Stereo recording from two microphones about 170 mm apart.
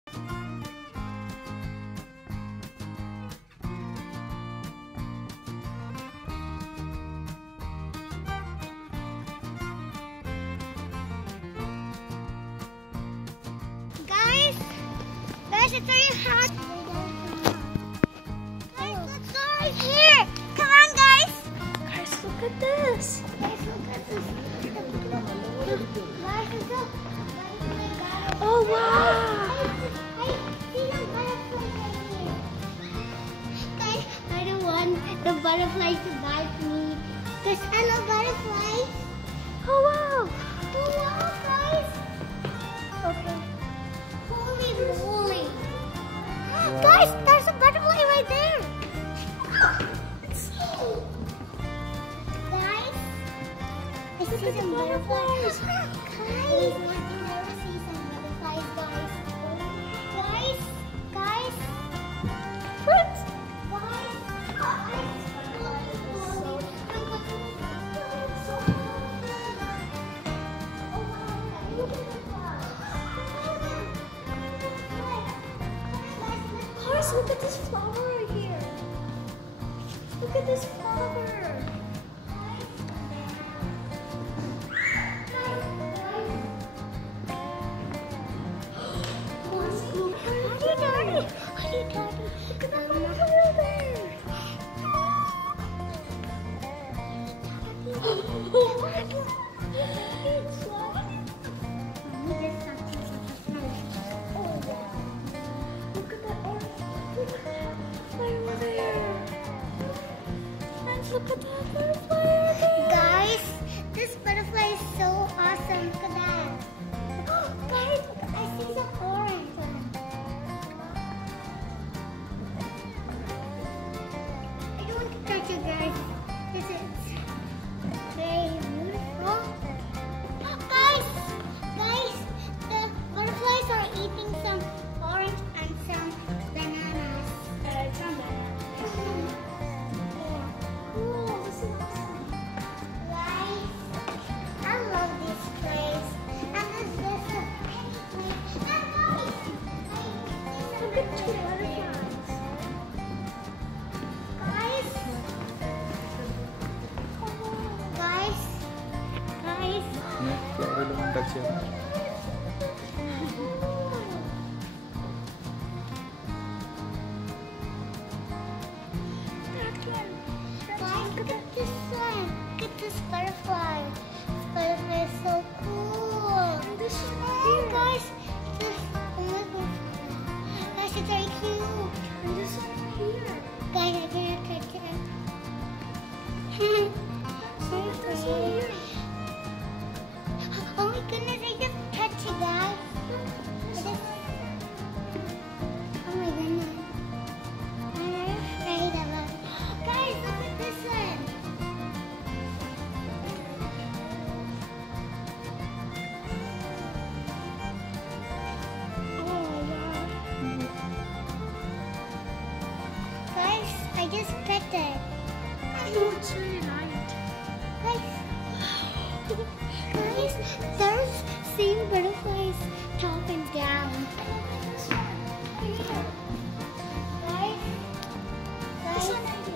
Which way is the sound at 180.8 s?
45° right (ahead or behind).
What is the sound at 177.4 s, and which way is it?
Children playing, 40° right (ahead or behind).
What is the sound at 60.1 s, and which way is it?
Music, 35° left (ahead or behind).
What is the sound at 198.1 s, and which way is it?
Music, centre (ahead or behind).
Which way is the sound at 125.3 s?
55° right (ahead or behind).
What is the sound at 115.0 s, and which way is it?
Music, 50° left (ahead or behind).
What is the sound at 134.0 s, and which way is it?
Music, 35° right (ahead or behind).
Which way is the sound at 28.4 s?
5° right (ahead or behind).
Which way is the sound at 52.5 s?
90° left.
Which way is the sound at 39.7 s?
Centre (ahead or behind).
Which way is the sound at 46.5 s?
50° left (ahead or behind).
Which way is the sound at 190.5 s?
35° right (ahead or behind).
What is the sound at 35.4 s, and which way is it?
Music, 30° left (ahead or behind).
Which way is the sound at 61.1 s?
10° left (ahead or behind).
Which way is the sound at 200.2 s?
Centre (ahead or behind).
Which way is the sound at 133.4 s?
30° right (ahead or behind).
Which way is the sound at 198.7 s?
15° right (ahead or behind).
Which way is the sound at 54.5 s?
40° left (ahead or behind).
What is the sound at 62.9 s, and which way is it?
Music, 30° left (ahead or behind).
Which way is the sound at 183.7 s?
45° right (ahead or behind).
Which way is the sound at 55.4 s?
65° left (ahead or behind).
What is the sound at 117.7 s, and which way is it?
Music, 30° left (ahead or behind).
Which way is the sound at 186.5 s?
35° right (ahead or behind).